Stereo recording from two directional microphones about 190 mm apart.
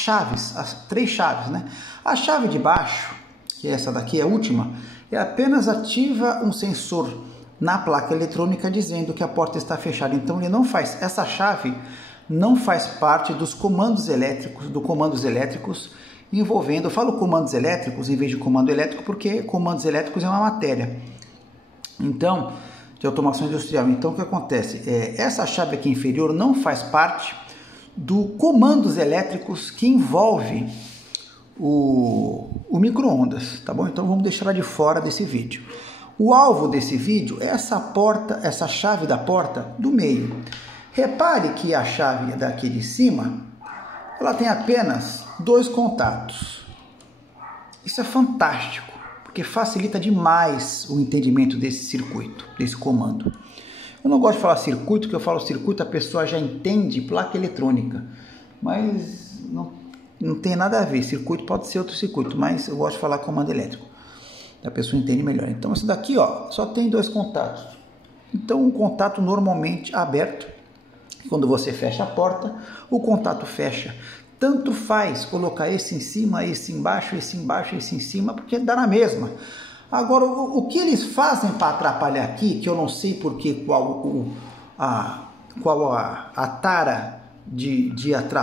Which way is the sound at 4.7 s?
15° right (ahead or behind).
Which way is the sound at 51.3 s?
10° right (ahead or behind).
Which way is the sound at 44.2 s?
10° right (ahead or behind).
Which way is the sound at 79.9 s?
30° right (ahead or behind).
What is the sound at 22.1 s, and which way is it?
A man's voice, 10° right (ahead or behind).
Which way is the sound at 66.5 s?
20° right (ahead or behind).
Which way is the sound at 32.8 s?
5° right (ahead or behind).